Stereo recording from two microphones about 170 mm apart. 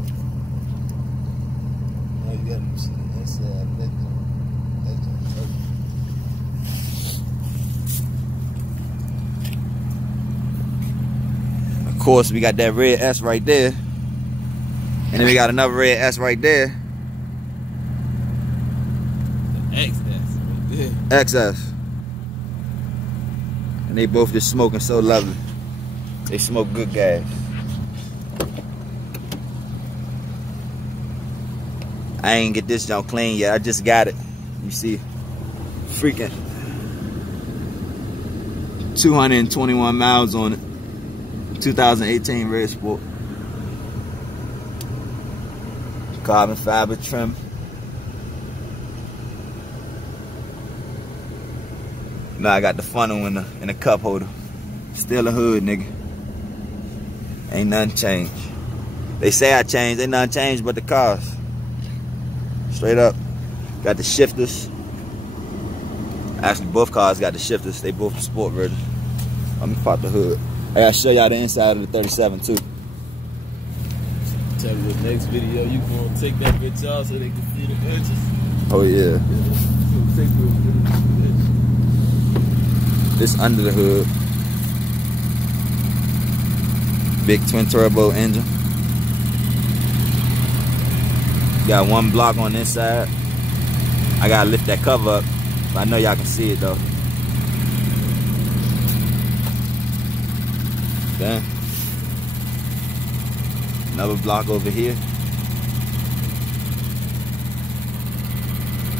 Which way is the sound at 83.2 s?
20° right (ahead or behind).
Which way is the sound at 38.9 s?
25° left (ahead or behind).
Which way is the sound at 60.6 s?
15° left (ahead or behind).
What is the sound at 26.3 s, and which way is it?
Speech, 10° right (ahead or behind).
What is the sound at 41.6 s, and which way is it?
Speech, 20° left (ahead or behind).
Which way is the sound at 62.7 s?
Centre (ahead or behind).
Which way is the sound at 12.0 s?
Centre (ahead or behind).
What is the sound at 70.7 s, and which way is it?
Speech, 30° right (ahead or behind).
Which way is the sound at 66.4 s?
Centre (ahead or behind).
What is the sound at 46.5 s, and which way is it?
Speech, 25° left (ahead or behind).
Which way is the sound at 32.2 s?
5° left (ahead or behind).